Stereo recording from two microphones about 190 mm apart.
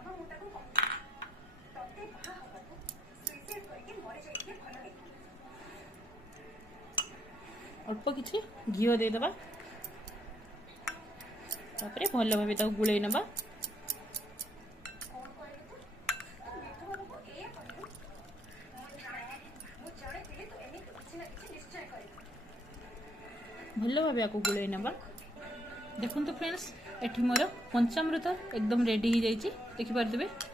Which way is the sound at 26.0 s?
Centre (ahead or behind).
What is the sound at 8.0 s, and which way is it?
A woman's voice, 25° left (ahead or behind).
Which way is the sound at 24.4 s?
10° left (ahead or behind).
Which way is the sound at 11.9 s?
5° left (ahead or behind).